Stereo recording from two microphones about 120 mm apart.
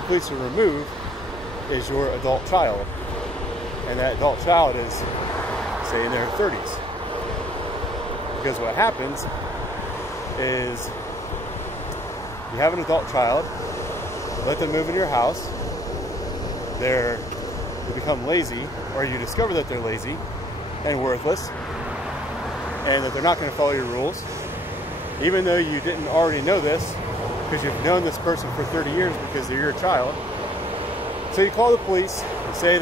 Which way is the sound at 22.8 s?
35° left (ahead or behind).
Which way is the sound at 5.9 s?
30° left (ahead or behind).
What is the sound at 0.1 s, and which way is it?
Speech, 35° left (ahead or behind).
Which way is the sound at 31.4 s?
25° left (ahead or behind).